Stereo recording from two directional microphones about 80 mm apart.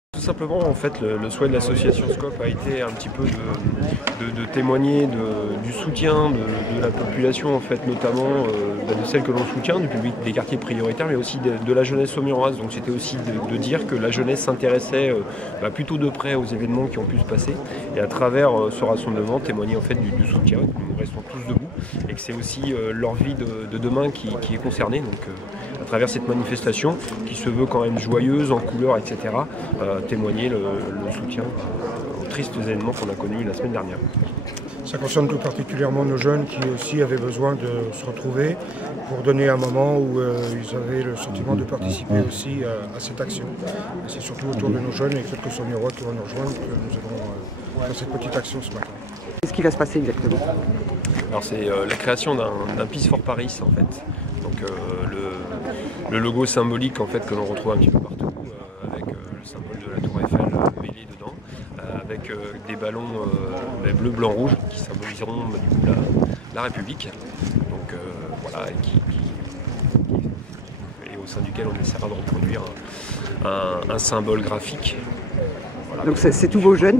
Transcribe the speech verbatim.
Tout simplement, en fait, le, le souhait de l'association Scope a été un petit peu de, de, de témoigner de, du soutien de, de la population, en fait, notamment euh, bah de celle que l'on soutient, du public des quartiers prioritaires, mais aussi de, de la jeunesse saumuroise. Donc c'était aussi de, de dire que la jeunesse s'intéressait euh, bah, plutôt de près aux événements qui ont pu se passer, et à travers euh, ce rassemblement, témoigner en fait du, du soutien, que nous restons tous debout, et que c'est aussi euh, leur vie de, de demain qui, qui est concernée. Donc euh, à travers cette manifestation, qui se veut quand même joyeuse, en couleurs, et cetera, euh, témoigner le, le soutien aux tristes événements qu'on a connus la semaine dernière. Ça concerne tout particulièrement nos jeunes qui aussi avaient besoin de se retrouver pour donner un moment où euh, ils avaient le sentiment de participer aussi à, à cette action. C'est surtout autour de nos jeunes et quelques Saumurois qui vont nous rejoindre que nous allons euh, faire cette petite action ce matin. Qu'est-ce qui va se passer exactement? Alors c'est euh, la création d'un Peace for Paris en fait. Donc euh, le, le logo symbolique en fait que l'on retrouve un petit peu partout euh, avec euh, le symbole de la Tour Eiffel euh, mêlé dedans, euh, avec euh, des ballons euh, bleu, blanc, rouge qui symboliseront bah, du coup, la, la République. Donc euh, voilà, et, qui, qui, qui, et au sein duquel on essaiera de reproduire un, un, un symbole graphique. Voilà. Donc c'est tous vos jeunes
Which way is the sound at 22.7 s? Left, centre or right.
Centre.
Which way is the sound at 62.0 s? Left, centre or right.
Centre.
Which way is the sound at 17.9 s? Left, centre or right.
Centre.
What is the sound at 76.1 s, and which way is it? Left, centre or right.
Speech, centre.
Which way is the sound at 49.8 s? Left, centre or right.
Centre.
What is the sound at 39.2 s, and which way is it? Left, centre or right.
Speech, centre.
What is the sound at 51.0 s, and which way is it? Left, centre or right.
Speech, centre.